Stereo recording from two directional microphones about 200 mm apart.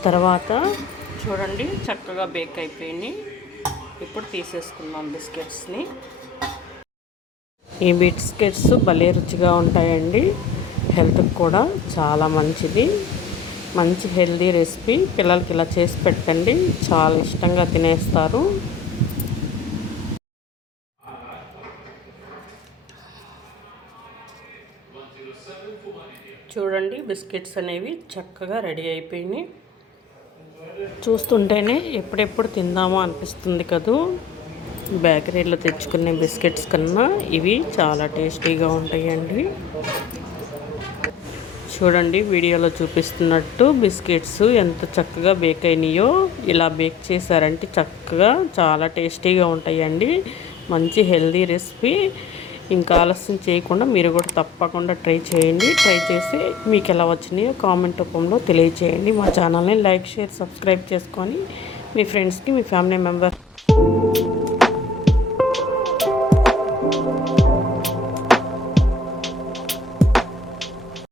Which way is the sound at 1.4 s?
5° left (ahead or behind).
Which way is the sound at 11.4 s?
25° left (ahead or behind).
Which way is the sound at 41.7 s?
30° left (ahead or behind).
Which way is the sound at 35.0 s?
35° left (ahead or behind).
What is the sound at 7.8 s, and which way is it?
A woman's voice, 30° left (ahead or behind).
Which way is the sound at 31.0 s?
20° left (ahead or behind).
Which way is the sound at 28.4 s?
30° right (ahead or behind).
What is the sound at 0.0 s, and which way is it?
A woman's voice, 30° left (ahead or behind).